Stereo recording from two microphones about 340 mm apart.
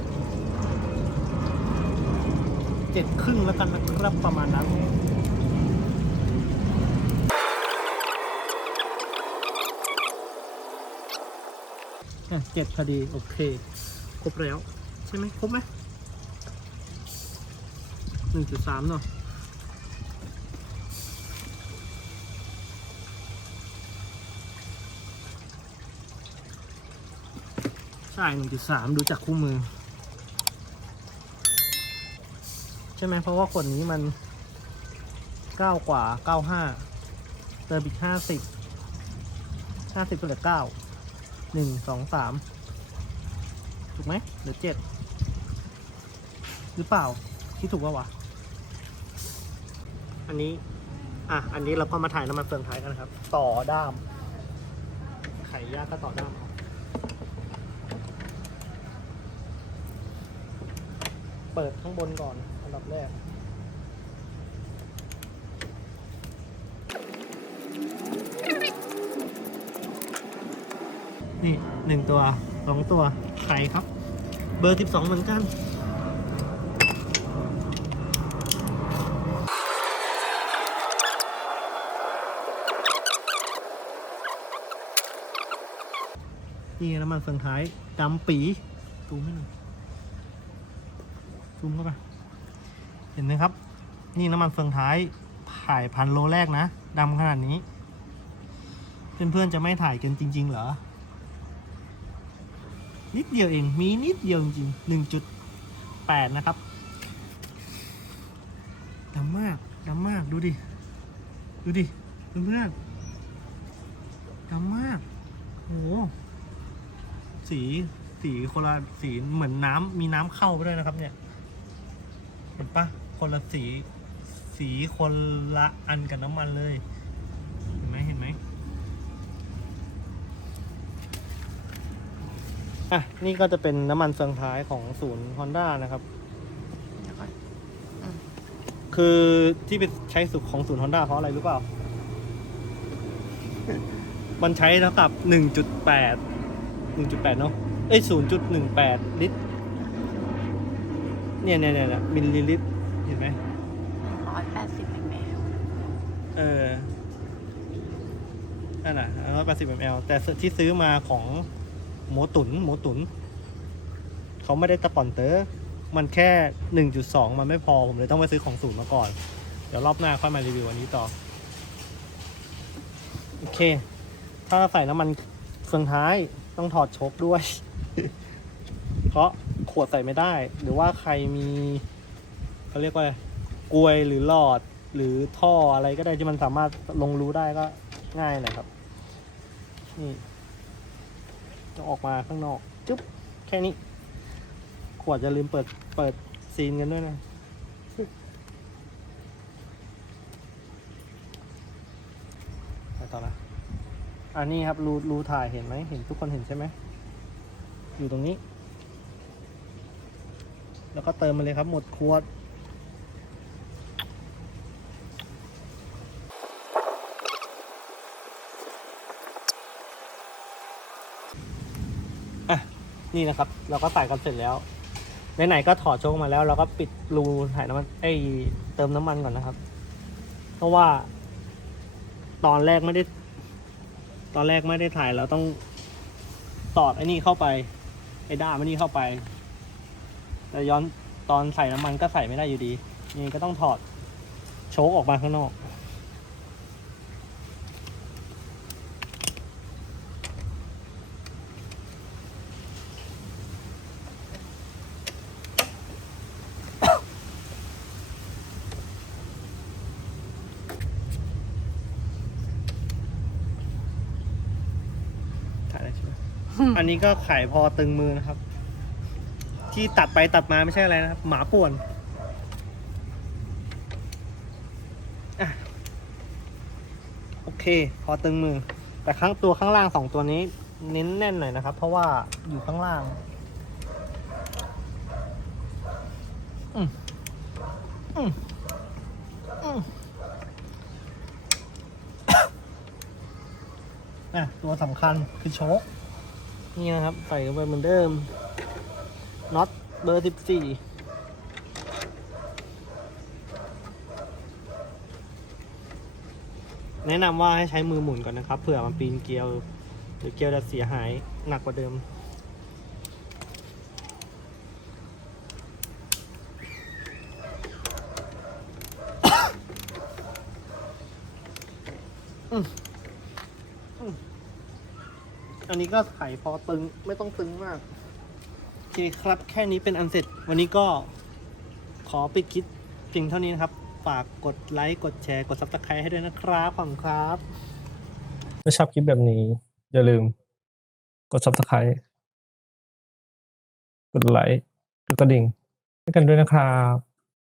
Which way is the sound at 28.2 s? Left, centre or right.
Centre.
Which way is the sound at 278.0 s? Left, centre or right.
Centre.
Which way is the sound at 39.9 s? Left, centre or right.
Centre.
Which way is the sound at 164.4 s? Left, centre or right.
Left.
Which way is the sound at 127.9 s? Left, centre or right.
Left.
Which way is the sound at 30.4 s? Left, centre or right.
Centre.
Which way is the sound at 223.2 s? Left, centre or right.
Centre.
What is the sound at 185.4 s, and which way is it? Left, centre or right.
Speech, left.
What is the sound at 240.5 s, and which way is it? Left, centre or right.
Speech, centre.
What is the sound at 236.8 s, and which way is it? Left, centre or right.
Speech, centre.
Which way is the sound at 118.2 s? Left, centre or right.
Left.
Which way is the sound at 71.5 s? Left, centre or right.
Left.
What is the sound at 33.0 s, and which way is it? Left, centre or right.
Speech, centre.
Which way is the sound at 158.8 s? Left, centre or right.
Left.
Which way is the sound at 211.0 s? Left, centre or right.
Left.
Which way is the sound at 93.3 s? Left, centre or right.
Left.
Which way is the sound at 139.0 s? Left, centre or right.
Centre.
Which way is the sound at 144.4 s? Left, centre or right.
Centre.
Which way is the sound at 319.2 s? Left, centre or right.
Centre.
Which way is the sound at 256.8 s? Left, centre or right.
Centre.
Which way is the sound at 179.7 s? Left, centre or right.
Centre.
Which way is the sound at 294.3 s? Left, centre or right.
Centre.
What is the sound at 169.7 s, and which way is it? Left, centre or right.
Speech, left.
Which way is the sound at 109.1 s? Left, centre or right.
Left.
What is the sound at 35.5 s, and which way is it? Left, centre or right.
Speech, centre.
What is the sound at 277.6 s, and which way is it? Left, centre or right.
Speech, left.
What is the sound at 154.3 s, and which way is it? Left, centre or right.
Vehicle, centre.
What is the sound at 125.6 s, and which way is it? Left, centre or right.
Speech, left.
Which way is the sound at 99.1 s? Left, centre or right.
Left.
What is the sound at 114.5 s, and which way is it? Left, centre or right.
A man's voice, left.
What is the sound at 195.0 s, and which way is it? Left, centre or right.
Speech, centre.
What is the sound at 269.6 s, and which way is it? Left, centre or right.
Speech, left.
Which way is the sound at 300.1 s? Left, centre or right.
Centre.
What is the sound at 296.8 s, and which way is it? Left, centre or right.
Speech, centre.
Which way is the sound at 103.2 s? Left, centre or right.
Left.